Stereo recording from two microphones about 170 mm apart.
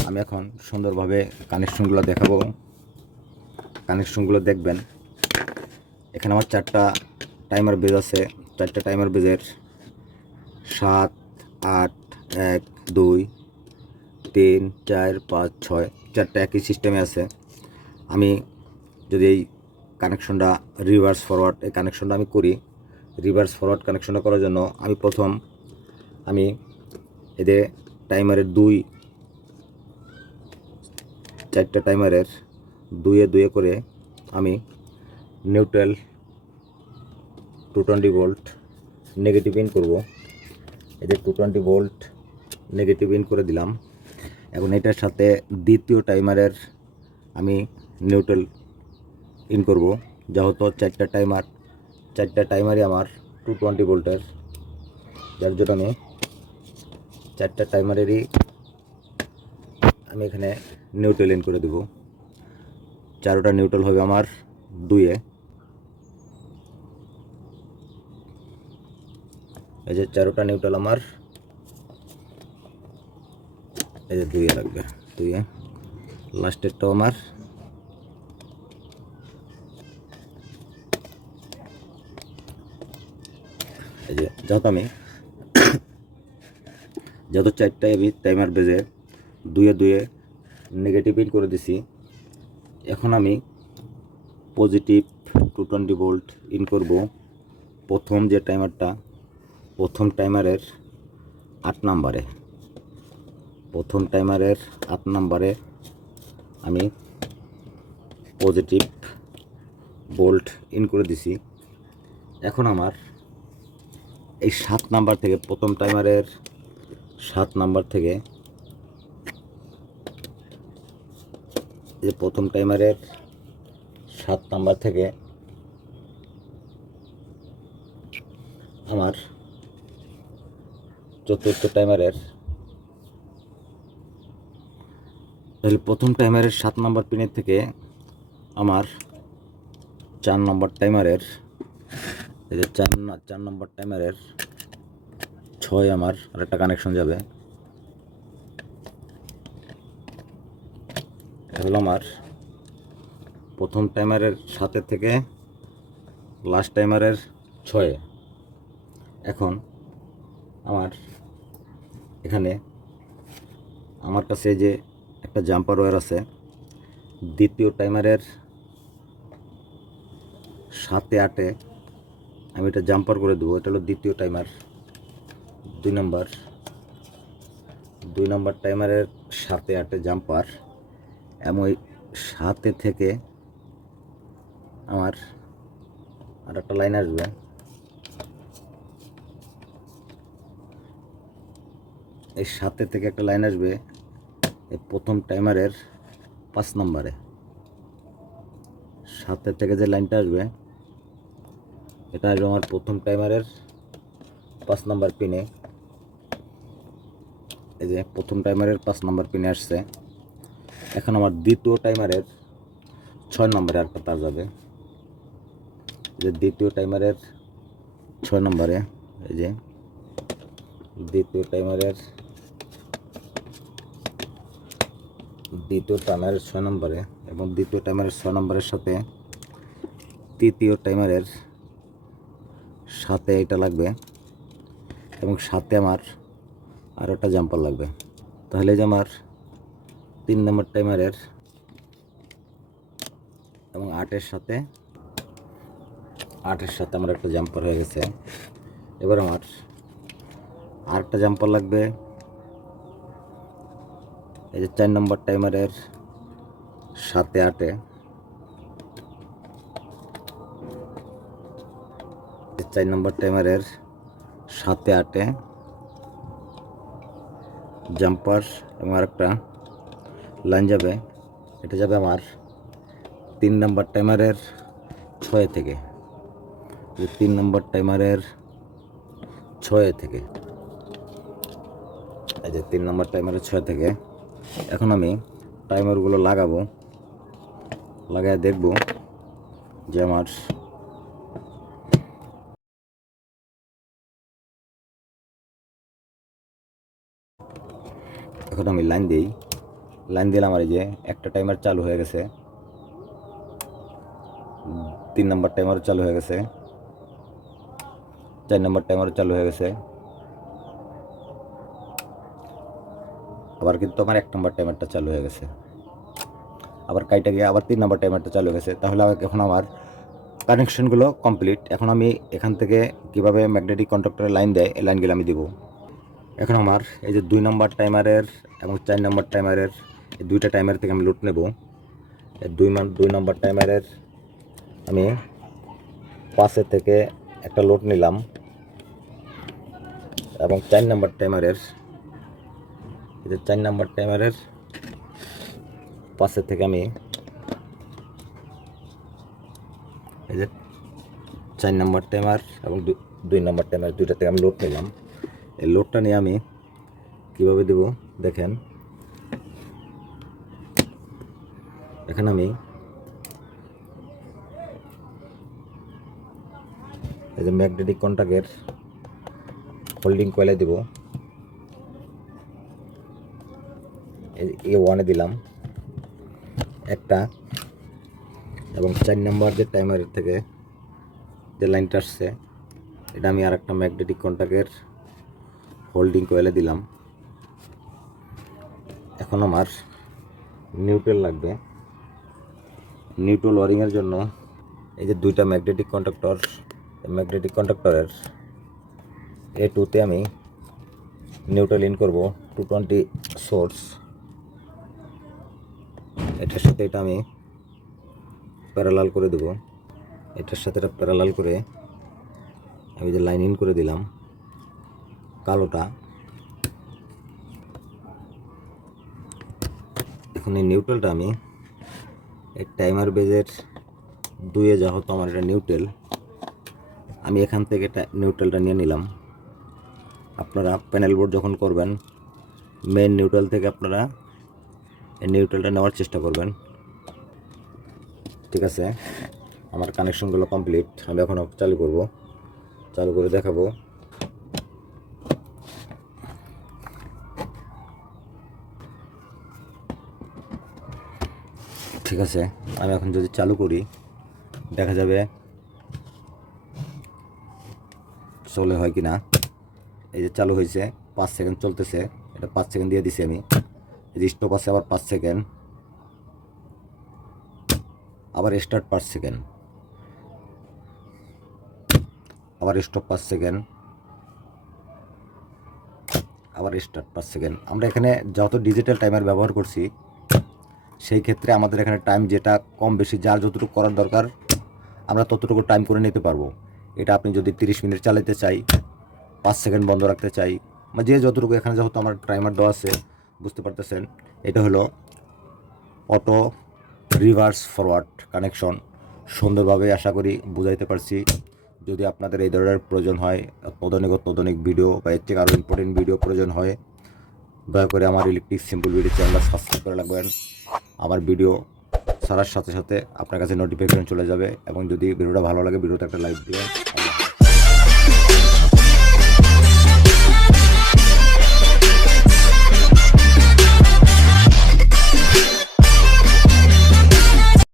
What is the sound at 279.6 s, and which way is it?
Speech, 70° right (ahead or behind).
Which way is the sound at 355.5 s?
60° right (ahead or behind).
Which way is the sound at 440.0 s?
50° right (ahead or behind).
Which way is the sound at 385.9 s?
70° right (ahead or behind).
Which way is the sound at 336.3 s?
40° right (ahead or behind).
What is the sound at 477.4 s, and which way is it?
Speech, 65° right (ahead or behind).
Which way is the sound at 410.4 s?
50° right (ahead or behind).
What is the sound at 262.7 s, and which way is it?
Speech, 70° right (ahead or behind).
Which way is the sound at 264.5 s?
60° right (ahead or behind).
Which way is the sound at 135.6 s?
55° right (ahead or behind).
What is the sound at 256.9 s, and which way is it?
Speech, 60° right (ahead or behind).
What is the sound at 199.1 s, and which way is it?
Speech, 75° right (ahead or behind).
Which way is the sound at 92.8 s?
55° right (ahead or behind).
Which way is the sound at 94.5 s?
55° right (ahead or behind).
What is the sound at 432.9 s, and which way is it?
Speech, 60° right (ahead or behind).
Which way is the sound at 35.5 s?
75° right (ahead or behind).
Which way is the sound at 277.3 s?
75° right (ahead or behind).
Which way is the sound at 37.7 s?
70° right (ahead or behind).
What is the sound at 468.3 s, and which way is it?
Speech, 55° right (ahead or behind).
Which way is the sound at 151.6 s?
45° right (ahead or behind).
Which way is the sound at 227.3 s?
55° right (ahead or behind).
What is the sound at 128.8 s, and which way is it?
Speech, 45° right (ahead or behind).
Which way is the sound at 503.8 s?
65° right (ahead or behind).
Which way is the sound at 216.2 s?
60° right (ahead or behind).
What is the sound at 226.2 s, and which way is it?
Speech, 70° right (ahead or behind).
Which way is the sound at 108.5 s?
50° right (ahead or behind).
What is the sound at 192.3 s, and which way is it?
Speech, 70° right (ahead or behind).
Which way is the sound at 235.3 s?
55° right (ahead or behind).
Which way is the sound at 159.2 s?
50° right (ahead or behind).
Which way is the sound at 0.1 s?
60° right (ahead or behind).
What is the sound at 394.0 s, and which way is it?
Speech, 5° right (ahead or behind).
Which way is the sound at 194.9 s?
70° right (ahead or behind).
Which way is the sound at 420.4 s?
45° right (ahead or behind).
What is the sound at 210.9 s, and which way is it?
Speech, 55° right (ahead or behind).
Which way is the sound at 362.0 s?
60° right (ahead or behind).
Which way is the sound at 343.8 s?
60° right (ahead or behind).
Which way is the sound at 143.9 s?
60° right (ahead or behind).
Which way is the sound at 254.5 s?
55° right (ahead or behind).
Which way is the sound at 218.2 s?
70° right (ahead or behind).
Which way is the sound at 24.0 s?
55° right (ahead or behind).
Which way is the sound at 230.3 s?
55° right (ahead or behind).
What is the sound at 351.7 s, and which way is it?
Speech, 70° right (ahead or behind).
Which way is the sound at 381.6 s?
75° right (ahead or behind).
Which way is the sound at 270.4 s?
55° right (ahead or behind).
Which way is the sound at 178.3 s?
65° right (ahead or behind).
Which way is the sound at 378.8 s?
60° right (ahead or behind).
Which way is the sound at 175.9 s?
70° right (ahead or behind).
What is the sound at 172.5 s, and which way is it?
Speech, 60° right (ahead or behind).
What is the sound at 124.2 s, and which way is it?
Speech, 50° right (ahead or behind).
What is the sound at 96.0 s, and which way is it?
Speech, 50° right (ahead or behind).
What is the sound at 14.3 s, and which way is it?
Speech, 60° right (ahead or behind).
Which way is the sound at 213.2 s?
65° right (ahead or behind).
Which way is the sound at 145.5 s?
55° right (ahead or behind).